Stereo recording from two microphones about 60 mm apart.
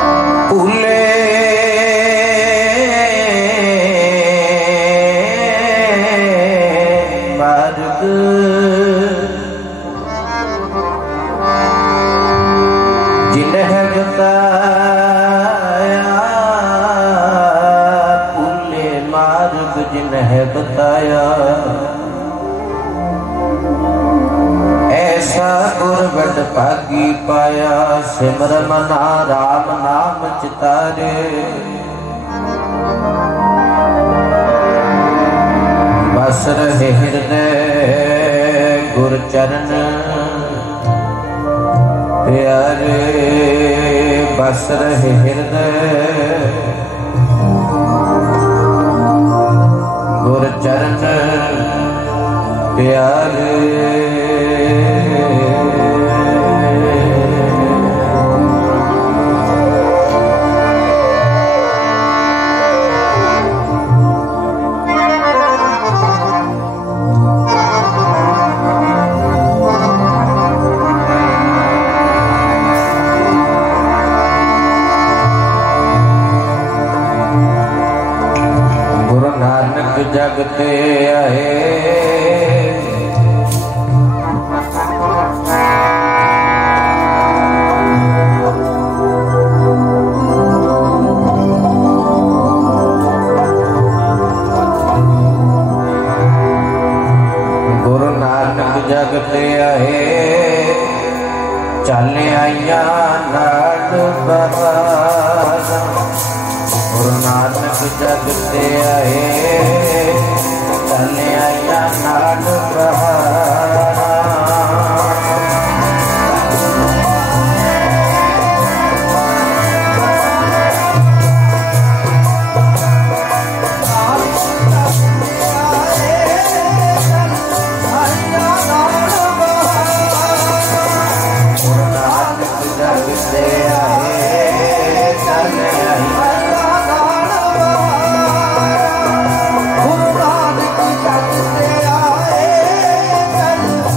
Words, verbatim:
बताया ऐसा गुरबट भागी पाया सिमर मना राम नाम चितारे बस रहे हृदय गुर चरण प्यारे बस रहे हृदय गुर चरण प्यारे जगते आए गुरु नानक जगते आए चल आइया नाल बहार गुरु नानक जगते आए चले आया नाल बहारा गुरु नानक जगते आए चले आया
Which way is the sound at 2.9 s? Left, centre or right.
Centre.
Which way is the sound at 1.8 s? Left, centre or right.
Right.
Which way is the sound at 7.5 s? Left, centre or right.
Right.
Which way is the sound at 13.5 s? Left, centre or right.
Right.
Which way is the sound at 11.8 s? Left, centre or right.
Right.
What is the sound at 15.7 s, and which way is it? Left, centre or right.
Carnatic music, right.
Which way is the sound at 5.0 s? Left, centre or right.
Right.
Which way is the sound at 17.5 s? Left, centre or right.
Centre.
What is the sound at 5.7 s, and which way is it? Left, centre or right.
Music, centre.